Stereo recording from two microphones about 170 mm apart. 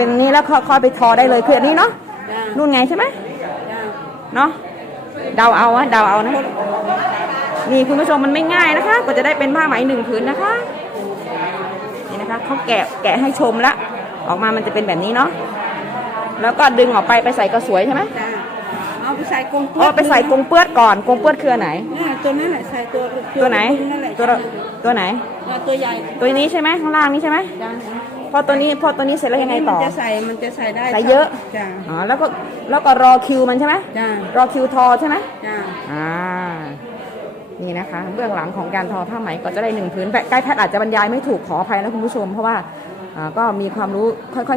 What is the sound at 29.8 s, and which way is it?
A woman's voice, 50° left (ahead or behind).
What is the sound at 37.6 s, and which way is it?
A woman's voice, 15° left (ahead or behind).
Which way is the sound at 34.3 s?
15° left (ahead or behind).